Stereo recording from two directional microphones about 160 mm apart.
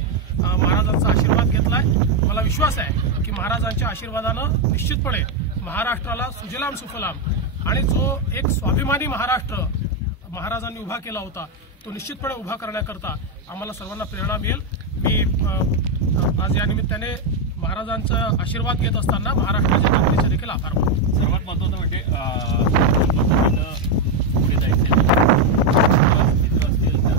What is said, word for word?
महाराजांचा आशीर्वाद घेतलाय। मला विश्वास आहे की महाराजांच्या आशीर्वादानं निश्चितपणे महाराष्ट्राला सुजलाम सुफलाम आणि जो एक स्वाभिमानी महाराष्ट्र महाराजांनी उभा केला होता तो निश्चितपणे उभा करण्याकरता आम्हाला सर्वांना प्रेरणा मिळेल। मी आज या निमित्ताने महाराजांचा आशीर्वाद घेत असताना महाराष्ट्राच्या जनतेचे देखील आभार मानतो। सर्वात महत्त्वाचं म्हणजे पुढे जायचं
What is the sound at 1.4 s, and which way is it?
Boat, 20° left (ahead or behind).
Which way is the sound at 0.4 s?
20° left (ahead or behind).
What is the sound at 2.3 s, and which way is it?
Speech, 20° left (ahead or behind).